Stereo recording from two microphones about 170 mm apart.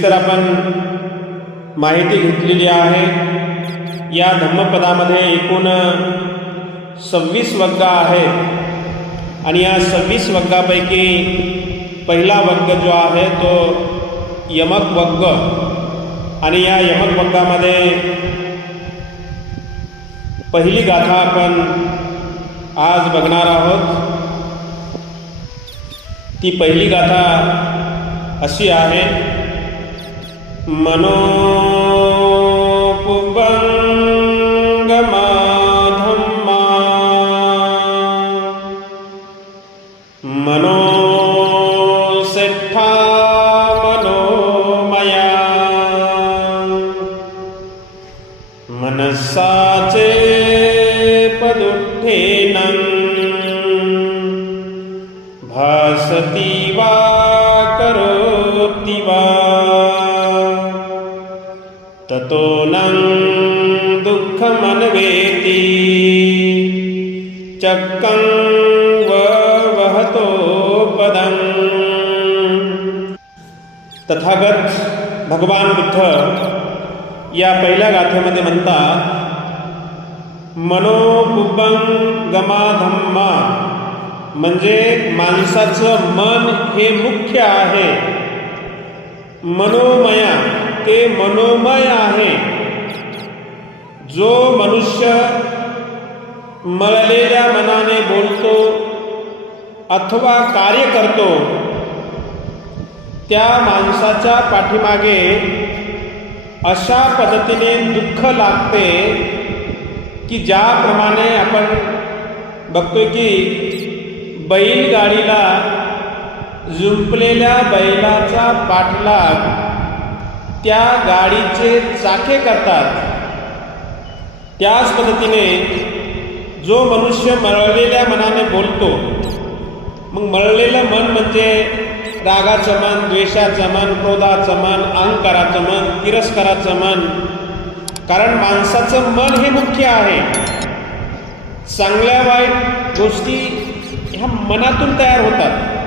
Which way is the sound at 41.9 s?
40° left (ahead or behind).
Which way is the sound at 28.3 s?
40° left (ahead or behind).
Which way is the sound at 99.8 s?
35° left (ahead or behind).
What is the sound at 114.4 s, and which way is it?
Speech, 30° left (ahead or behind).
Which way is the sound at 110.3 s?
30° left (ahead or behind).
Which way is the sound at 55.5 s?
40° left (ahead or behind).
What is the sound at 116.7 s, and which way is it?
Speech, 35° left (ahead or behind).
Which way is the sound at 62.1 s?
40° left (ahead or behind).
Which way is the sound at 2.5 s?
35° left (ahead or behind).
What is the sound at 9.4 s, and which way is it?
A man's voice, 40° left (ahead or behind).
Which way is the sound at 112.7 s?
35° left (ahead or behind).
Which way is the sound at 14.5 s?
30° left (ahead or behind).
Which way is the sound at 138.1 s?
40° left (ahead or behind).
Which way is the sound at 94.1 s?
35° left (ahead or behind).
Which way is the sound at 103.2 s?
35° left (ahead or behind).